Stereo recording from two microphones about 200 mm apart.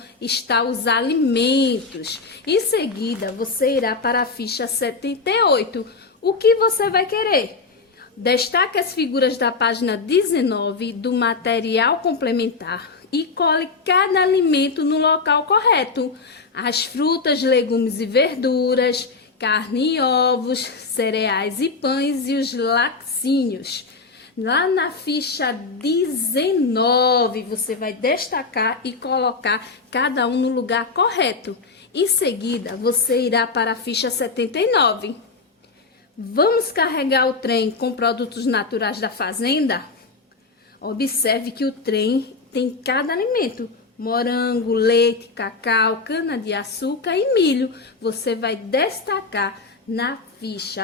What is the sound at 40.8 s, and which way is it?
A woman's voice, 50° left (ahead or behind).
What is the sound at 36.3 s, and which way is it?
A woman's voice, 50° left (ahead or behind).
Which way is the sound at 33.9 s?
55° left (ahead or behind).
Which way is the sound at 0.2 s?
55° left (ahead or behind).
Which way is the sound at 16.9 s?
55° left (ahead or behind).